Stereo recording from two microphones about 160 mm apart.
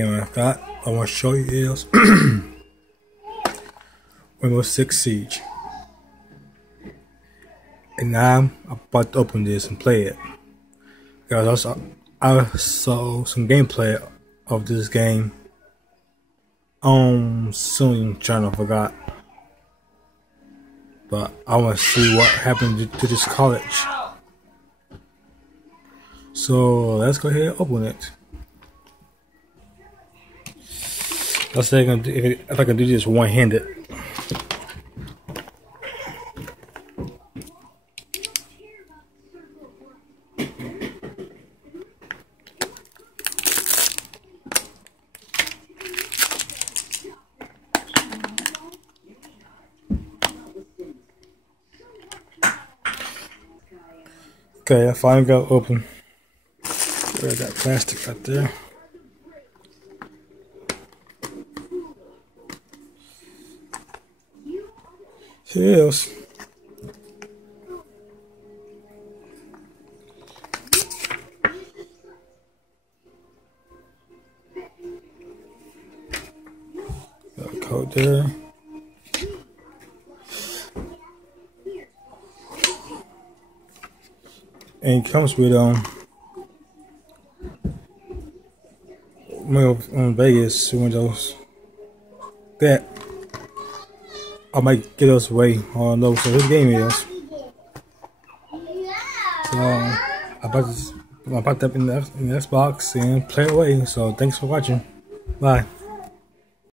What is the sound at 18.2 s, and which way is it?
Speech, 10° right (ahead or behind).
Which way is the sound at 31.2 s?
Centre (ahead or behind).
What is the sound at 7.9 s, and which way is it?
Speech, 5° right (ahead or behind).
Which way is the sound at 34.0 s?
Centre (ahead or behind).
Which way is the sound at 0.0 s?
Centre (ahead or behind).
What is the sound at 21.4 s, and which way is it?
Speech, 10° right (ahead or behind).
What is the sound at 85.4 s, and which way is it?
Speech, 25° right (ahead or behind).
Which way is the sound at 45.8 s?
30° left (ahead or behind).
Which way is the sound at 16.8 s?
25° right (ahead or behind).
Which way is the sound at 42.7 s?
35° left (ahead or behind).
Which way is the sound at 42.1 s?
35° left (ahead or behind).